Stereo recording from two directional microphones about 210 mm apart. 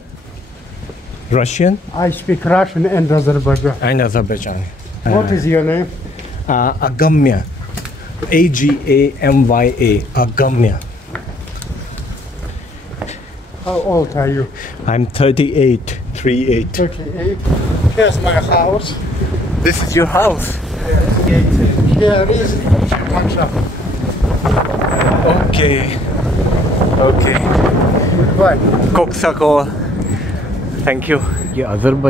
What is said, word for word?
Russian? I speak Russian and Azerbaijani. And Azerbaijani. Uh, what is your name? Uh, Agamya. A G A M Y A. Agamya. How old are you? I'm thirty-eight. thirty-eight. thirty-eight. Here's my house. This is your house? Yes. Here is workshop. Okay. Okay. Goodbye. Koksako. Thank you. Yeah, Azerbaijan.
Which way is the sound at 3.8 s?
45° left (ahead or behind).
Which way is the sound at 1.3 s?
35° left (ahead or behind).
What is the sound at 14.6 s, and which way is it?
Speech, 35° left (ahead or behind).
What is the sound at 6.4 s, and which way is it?
Speech, 40° left (ahead or behind).